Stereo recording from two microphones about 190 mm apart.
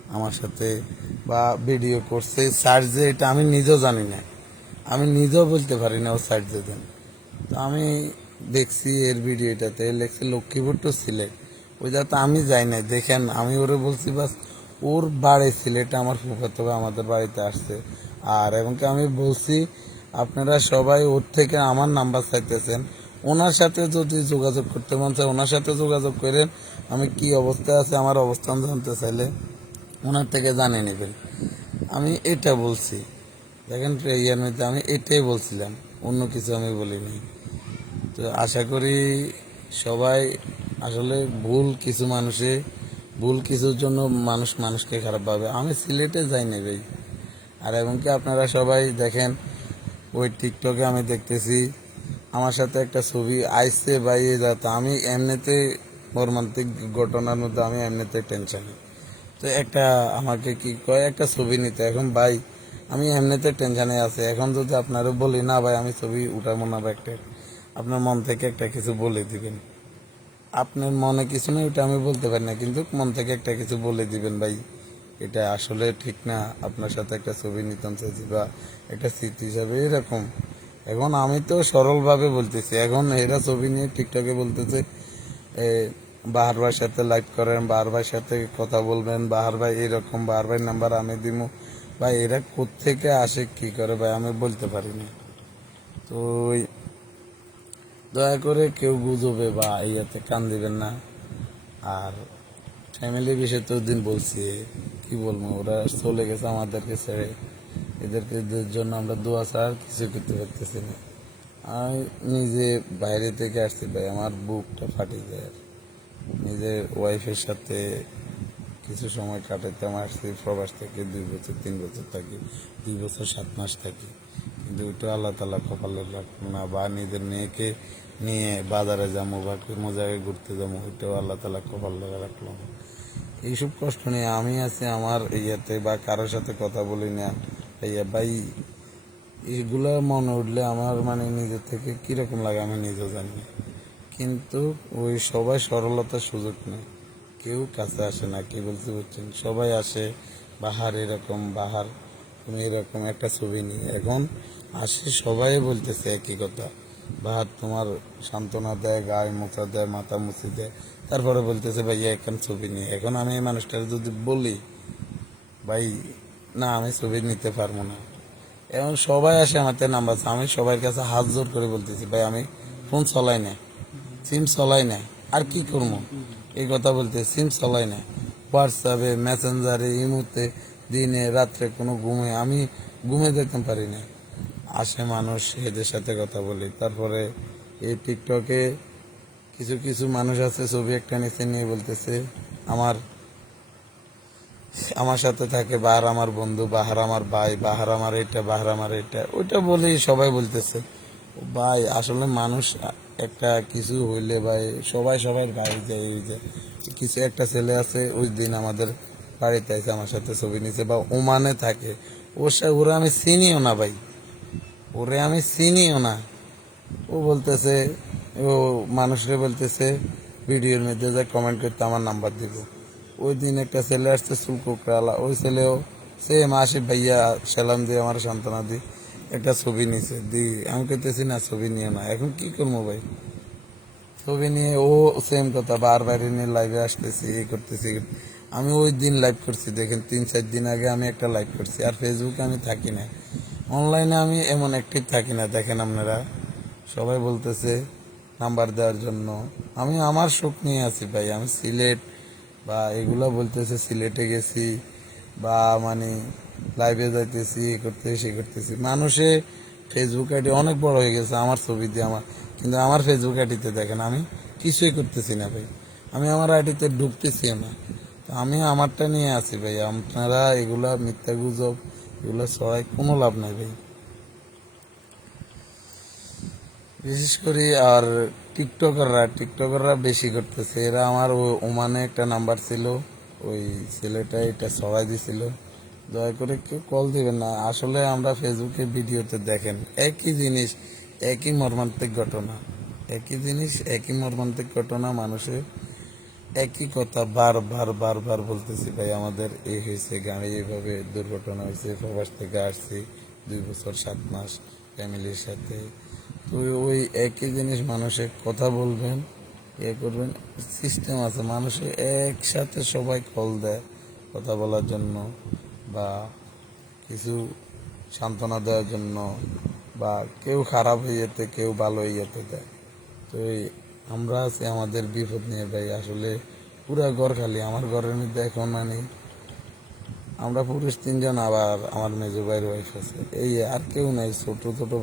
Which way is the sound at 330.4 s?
20° right (ahead or behind).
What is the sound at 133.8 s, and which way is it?
Speech, 15° right (ahead or behind).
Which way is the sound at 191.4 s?
20° right (ahead or behind).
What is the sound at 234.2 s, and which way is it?
A man's voice, 15° right (ahead or behind).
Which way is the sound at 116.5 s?
20° right (ahead or behind).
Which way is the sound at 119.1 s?
20° right (ahead or behind).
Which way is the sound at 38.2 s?
20° right (ahead or behind).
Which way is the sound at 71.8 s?
20° right (ahead or behind).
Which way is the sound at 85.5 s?
20° right (ahead or behind).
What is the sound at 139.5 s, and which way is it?
Speech, 15° right (ahead or behind).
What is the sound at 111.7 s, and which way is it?
Speech, 25° right (ahead or behind).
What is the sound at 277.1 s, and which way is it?
Speech, 20° right (ahead or behind).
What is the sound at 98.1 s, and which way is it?
Speech, 20° right (ahead or behind).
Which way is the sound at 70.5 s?
20° right (ahead or behind).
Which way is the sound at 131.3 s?
20° right (ahead or behind).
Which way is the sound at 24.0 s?
Centre (ahead or behind).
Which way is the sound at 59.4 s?
15° right (ahead or behind).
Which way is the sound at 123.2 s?
30° right (ahead or behind).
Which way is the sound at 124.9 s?
25° right (ahead or behind).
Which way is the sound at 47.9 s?
25° right (ahead or behind).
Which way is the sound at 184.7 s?
20° right (ahead or behind).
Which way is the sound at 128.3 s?
15° right (ahead or behind).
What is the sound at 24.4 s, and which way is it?
Speech, 25° right (ahead or behind).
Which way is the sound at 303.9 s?
20° right (ahead or behind).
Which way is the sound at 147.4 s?
20° right (ahead or behind).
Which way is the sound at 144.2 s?
20° right (ahead or behind).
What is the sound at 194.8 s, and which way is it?
A man's voice, 20° right (ahead or behind).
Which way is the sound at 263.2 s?
20° right (ahead or behind).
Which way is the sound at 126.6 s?
20° right (ahead or behind).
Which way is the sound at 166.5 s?
25° right (ahead or behind).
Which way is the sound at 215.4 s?
15° right (ahead or behind).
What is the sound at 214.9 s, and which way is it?
A man's voice, 20° right (ahead or behind).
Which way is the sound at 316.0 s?
20° right (ahead or behind).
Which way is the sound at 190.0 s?
20° right (ahead or behind).